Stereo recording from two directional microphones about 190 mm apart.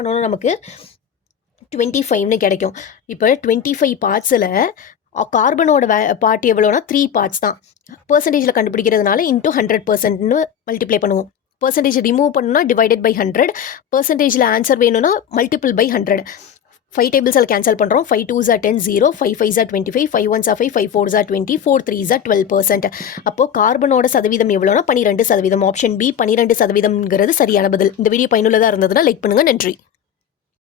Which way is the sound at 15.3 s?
45° left (ahead or behind).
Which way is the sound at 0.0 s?
35° left (ahead or behind).